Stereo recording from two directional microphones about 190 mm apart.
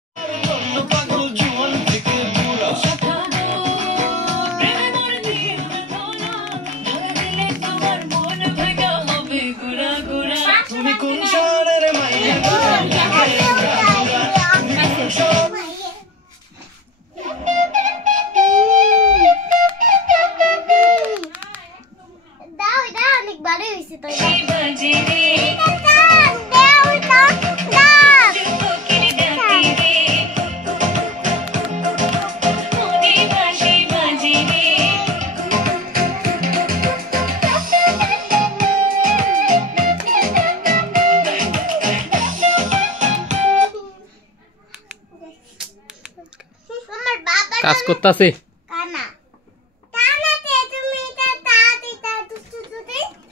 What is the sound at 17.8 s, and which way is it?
Music, 40° right (ahead or behind).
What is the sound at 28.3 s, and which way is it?
Music, 45° right (ahead or behind).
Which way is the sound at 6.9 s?
40° right (ahead or behind).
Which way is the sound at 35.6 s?
45° right (ahead or behind).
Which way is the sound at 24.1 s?
40° right (ahead or behind).